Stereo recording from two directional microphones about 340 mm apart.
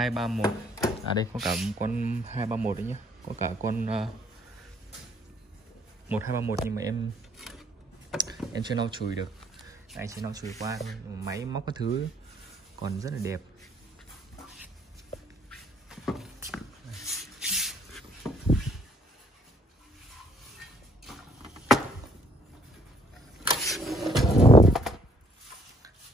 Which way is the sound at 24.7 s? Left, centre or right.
Centre.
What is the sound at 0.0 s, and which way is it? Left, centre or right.
Speech, centre.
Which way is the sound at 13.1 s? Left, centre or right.
Centre.